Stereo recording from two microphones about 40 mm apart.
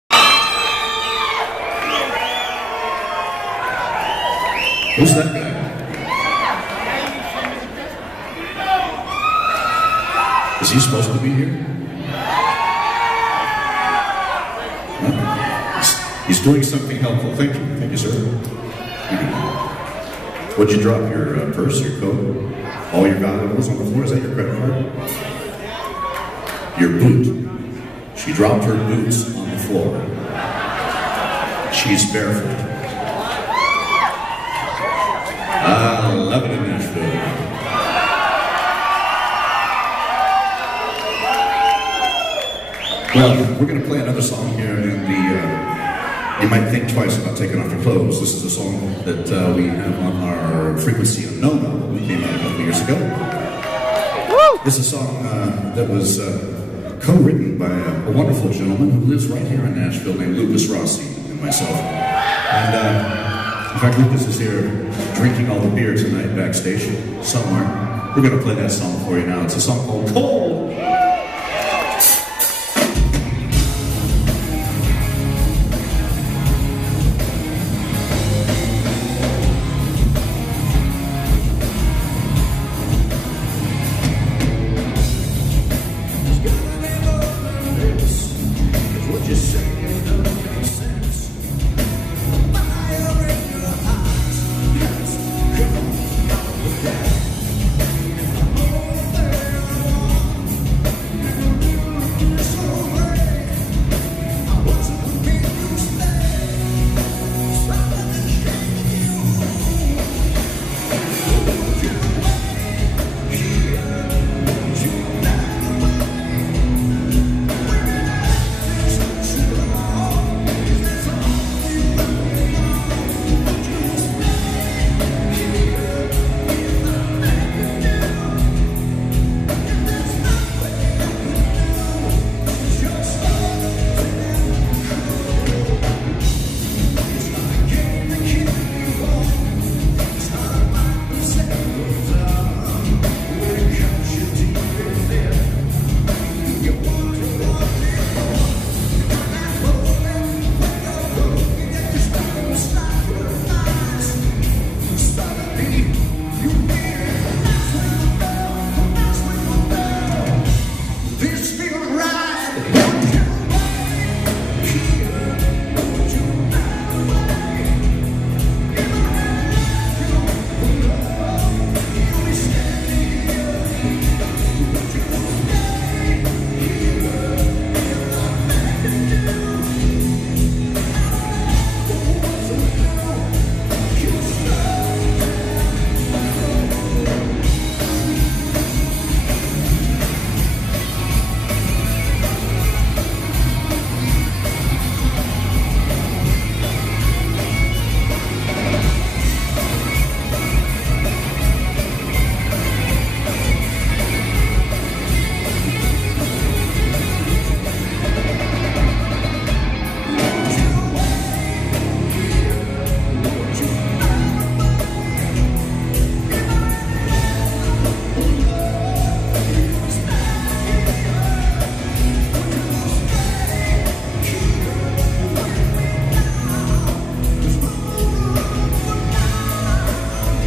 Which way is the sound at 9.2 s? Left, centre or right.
Centre.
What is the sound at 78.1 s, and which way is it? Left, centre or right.
Music, centre.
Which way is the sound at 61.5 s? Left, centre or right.
Centre.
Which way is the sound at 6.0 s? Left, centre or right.
Centre.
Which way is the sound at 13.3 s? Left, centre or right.
Centre.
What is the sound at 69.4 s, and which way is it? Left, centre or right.
A man's voice, centre.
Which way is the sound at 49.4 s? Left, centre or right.
Centre.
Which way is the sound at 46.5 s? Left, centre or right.
Centre.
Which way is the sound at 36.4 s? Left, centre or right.
Centre.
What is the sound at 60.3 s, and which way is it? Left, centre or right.
A man's voice, left.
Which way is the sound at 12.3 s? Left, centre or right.
Centre.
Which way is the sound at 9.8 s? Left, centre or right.
Centre.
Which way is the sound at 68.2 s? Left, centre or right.
Centre.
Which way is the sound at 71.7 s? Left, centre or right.
Centre.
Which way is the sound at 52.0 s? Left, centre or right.
Centre.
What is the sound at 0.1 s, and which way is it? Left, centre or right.
Crowd, centre.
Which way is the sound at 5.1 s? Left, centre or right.
Centre.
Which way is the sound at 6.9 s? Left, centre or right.
Right.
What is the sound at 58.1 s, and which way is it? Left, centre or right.
A man's voice, centre.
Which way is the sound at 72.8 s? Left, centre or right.
Centre.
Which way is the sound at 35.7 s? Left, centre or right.
Centre.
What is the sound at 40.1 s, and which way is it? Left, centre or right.
Crowd, centre.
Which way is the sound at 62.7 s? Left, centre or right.
Centre.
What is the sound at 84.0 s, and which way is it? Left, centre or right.
Music, centre.